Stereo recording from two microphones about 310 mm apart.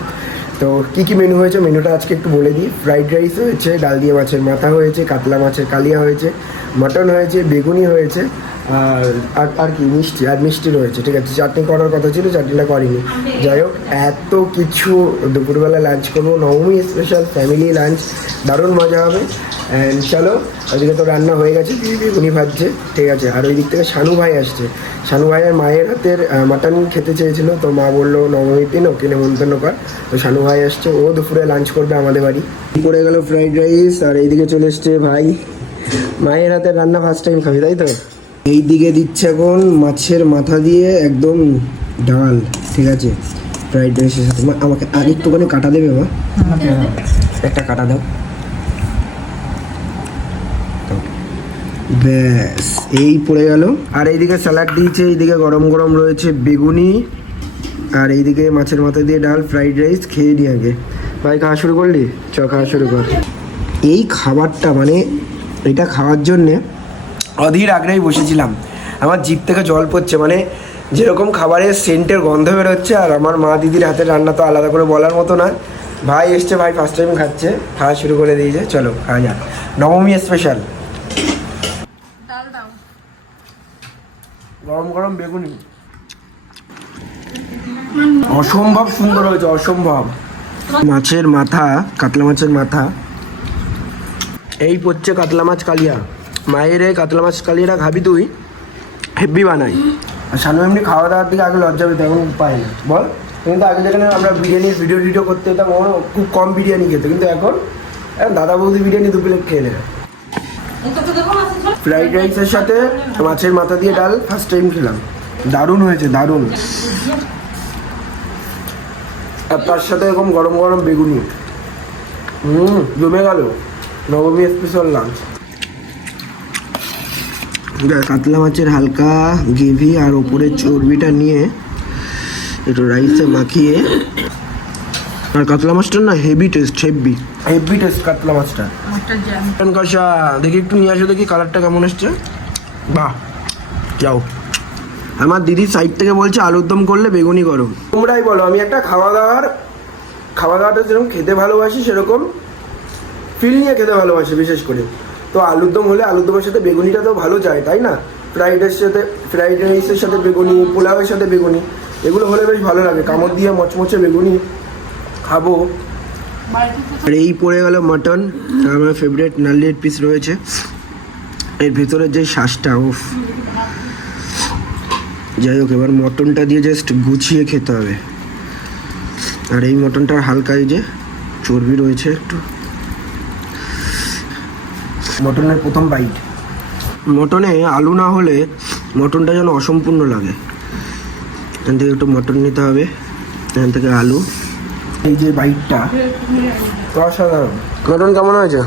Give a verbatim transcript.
তো কী কী মেনু হয়েছে মেনুটা আজকে একটু বলে দিই। ফ্রাইড রাইস হয়েছে, ডাল দিয়ে মাছের মাথা হয়েছে, কাতলা মাছের কালিয়া হয়েছে, মটন হয়েছে, বেগুনি হয়েছে, আর আর কি মিষ্টি আর মিষ্টি রয়েছে। ঠিক আছে, চাটনি করার কথা ছিল, চাটনিটা করিনি। যাই হোক, এত কিছু দুপুরবেলা লাঞ্চ করবো, নবমী স্পেশাল ফ্যামিলি লাঞ্চ, দারুণ মজা হবে। অ্যান্ড চলো, ওইদিকে তো রান্না হয়ে গেছে, বেগুনি ভাজছে। ঠিক আছে, আর ওই দিক থেকে শানু ভাই আসছে। শানু ভাইয়ের মায়ের হাতের মাটন খেতে চেয়েছিল, তো মা বললো নবমীর দিন ওকে নেমন্তন্ন কর। তো শানু ভাই আসছে, ও দুপুরে লাঞ্চ করবে আমাদের বাড়ি। পড়ে গেল ফ্রাইড রাইস, আর এইদিকে চলে এসছে ভাই। মায়ের হাতের রান্না ফার্স্ট টাইম খাবি, তাই তো? এই দিকে দিচ্ছে এখন মাছের মাথা দিয়ে একদম ডাল। ঠিক আছে, ফ্রাইড রাইসের সাথে। আমাকে আর একটুখানি কাটা দেবে মা? একটা কাটা দাও। ব্যাস, এই পড়ে গেল। আর এইদিকে স্যালাড দিয়েছে, এইদিকে গরম গরম রয়েছে বেগুনি, আর এইদিকে মাছের মাথা দিয়ে ডাল, ফ্রাইড রাইস। খেয়ে নি আগে। ভাই খাওয়া শুরু করলি? চ খাওয়া শুরু কর। এই খাবারটা মানে এটা খাওয়ার জন্যে অধীর আগ্রহে বসেছিলাম। আমার জিভ থেকে জল পড়ছে, মানে যেরকম খাবারের সেন্টের গন্ধ বেরোচ্ছে, আর আমার মা দিদির হাতের রান্না তো আলাদা করে বলার মতো না। ভাই এসছে, ভাই ফার্স্ট টাইম খাচ্ছে, খাওয়া শুরু করে দিয়েছে। চলো খাওয়া যাক, নবমী স্পেশাল। গরম গরম বেগুনি, অসম্ভব সুন্দর হয়েছে, অসম্ভব। মাছের মাথা, কাতলা মাছের মাথা। এই পড়ছে কাতলা মাছ কালিয়া। মায়ের এই কাতলা মাছ কালিয়াটা খাবি তুই, হেভি বানাই। আর শানু এমনি খাওয়া দাওয়ার দিকে আগে লজ্জা পেতে, এখন পাই না বল। কিন্তু আগে যেখানে আমরা বিরিয়ানির ভিডিও টিডিও করতে যেতাম, ও খুব কম বিরিয়ানি খেতে, কিন্তু এখন দাদা বৌদি বিরিয়ানি দু প্লেট খেয়ে নেয়। ফ্রাইড রাইসের সাথে মাছের মাথা দিয়ে ডাল ফার্স্ট টাইম খেলাম, দারুণ হয়েছে, দারুণ। আর তার সাথে এরকম গরম গরম বেগুনি, হুম জমে গেল নবমী স্পেশাল লাঞ্চ। কাতলা মাছের হালকা গ্রেভি আর ওপরে চর্বিটা নিয়ে একটু রাইসে মাখিয়ে। আর কাতলা মাছটা না heavy taste, heavy heavy taste কাতলা মাছটা। মটন কষা দেখি একটু নিয়ে আসো, দেখি কালারটা কেমন এসছে। বাহ, যাও। আমার দিদি সাইড থেকে বলছে আলুর দম করলে বেগুনি করো। তোমরাই বলো, আমি একটা খাওয়া দাওয়ার খাওয়া দাওয়াটা যেরকম খেতে ভালোবাসি, সেরকম ফিল নিয়ে খেতে ভালোবাসি বিশেষ করে। তো আলুর দম হলে আলুর দমের সাথে বেগুনিটা তো ভালো যায়, তাই না? ফ্রাইড রাইসের সাথে ফ্রাইড রাইসের সাথে বেগুনি, পোলাওয়ের সাথে বেগুনি, এগুলো হলে বেশ ভালো লাগে। কামড় দিয়ে মচমচে বেগুনি খাবো। আর এই পড়ে গেল মাটন, আমার ফেভারিট নালির পিস রয়েছে। এর ভিতরে যে শ্বাসটা, উফ। যাই হোক, এবার মটনটা দিয়ে জাস্ট গুছিয়ে খেতে হবে। আর এই মটনটার হালকা এই যে চর্বি রয়েছে একটু। মটনের প্রথম বাইট, মটনে আলু না হলে মটনটা যেন অসম্পূর্ণ লাগে। এখান থেকে একটু মটন নিতে হবে, এখান থেকে আলু। এই যে বাইটটা অসাধারণ। মটন কেমন হয়েছে?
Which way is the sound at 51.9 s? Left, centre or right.
Centre.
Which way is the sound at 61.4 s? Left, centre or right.
Centre.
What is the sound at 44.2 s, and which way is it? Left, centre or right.
Speech, centre.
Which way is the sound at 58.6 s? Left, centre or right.
Left.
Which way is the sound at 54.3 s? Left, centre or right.
Left.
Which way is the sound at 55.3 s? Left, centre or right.
Left.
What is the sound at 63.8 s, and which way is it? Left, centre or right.
Speech, centre.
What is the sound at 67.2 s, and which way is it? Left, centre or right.
Speech, centre.